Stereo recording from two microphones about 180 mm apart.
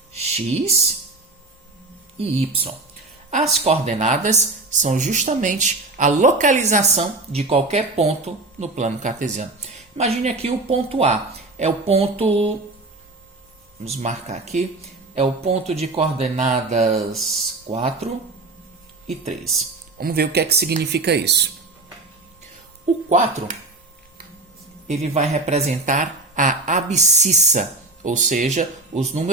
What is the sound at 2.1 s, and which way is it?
Speech, 30° right (ahead or behind).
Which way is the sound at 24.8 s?
35° right (ahead or behind).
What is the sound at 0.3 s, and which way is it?
Speech, 35° right (ahead or behind).